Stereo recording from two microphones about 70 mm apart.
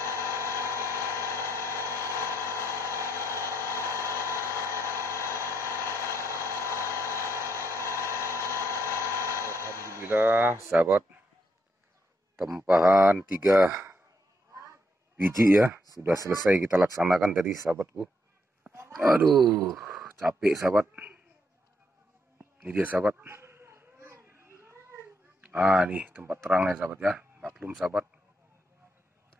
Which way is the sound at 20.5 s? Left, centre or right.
Centre.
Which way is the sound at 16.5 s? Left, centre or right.
Right.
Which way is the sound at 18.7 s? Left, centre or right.
Right.